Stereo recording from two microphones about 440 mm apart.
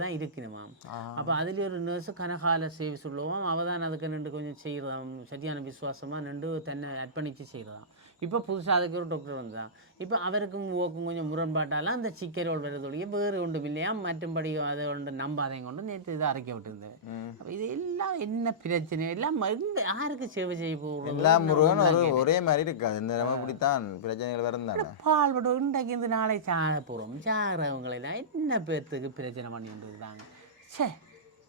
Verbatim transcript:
தான் இருக்கணுமாம். அப்போ அதில் ஒரு நர்ஸு கனகால சேவை சொல்லுவோம். அவள் தான் அதுக்கு நின்று கொஞ்சம் செய்கிறதாம், சரியான விசுவாசமாக நின்று தன்னை அர்ப்பணித்து செய்கிறதாம். இப்போ புதுசாக அதுக்கு ஒரு டாக்டர் வந்தான். இப்போ அவருக்கும் ஓக்கும் கொஞ்சம் முரண்பாட்டாலாம் அந்த சிக்கரோடு வருதோடைய வேறு ஒன்றும் இல்லையா, மற்றும்படி அதை ஒன்று நம்பாதையும் கொண்டு நேற்று இதை அரைக்க விட்டுருந்தேன். அப்போ இது எல்லாம் என்ன பிரச்சனை, எல்லாம் எங்கே யாருக்கு சேவை செய்ய போகிறது, எல்லாம் ஒரே மாதிரி இருக்காது. இந்த நம்ம இப்படித்தான் பிரச்சனைகள் வரந்தாங்க. பால்பட இன்றைக்கு இந்த நாளை சாக போகிறோம், சாகிறவங்களெல்லாம் என்ன பேர்த்துக்கு பிரச்சனை பண்ணிட்டு இருக்காங்க. சே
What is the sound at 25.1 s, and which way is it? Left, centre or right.
A woman's voice, right.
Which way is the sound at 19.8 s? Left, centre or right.
Right.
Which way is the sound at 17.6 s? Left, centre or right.
Right.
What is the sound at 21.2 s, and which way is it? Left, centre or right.
Speech, left.